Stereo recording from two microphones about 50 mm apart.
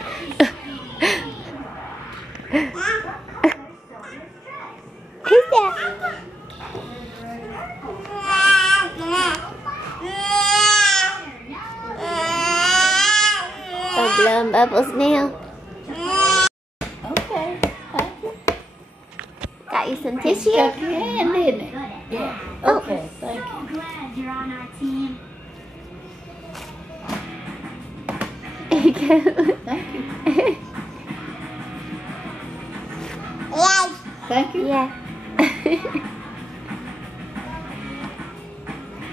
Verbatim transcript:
Who's that? Oh, blowing bubbles now. Okay. Got you some tissue? Stuck your hand, didn't it? Yeah. Okay, oh. Thank you. Glad you're on our team. There you go. Thank you. Yes. Thank you. Yeah.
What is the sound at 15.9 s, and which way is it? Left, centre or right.
Bleat, centre.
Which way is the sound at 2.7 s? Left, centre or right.
Centre.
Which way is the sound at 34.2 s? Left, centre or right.
Centre.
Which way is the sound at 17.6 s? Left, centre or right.
Left.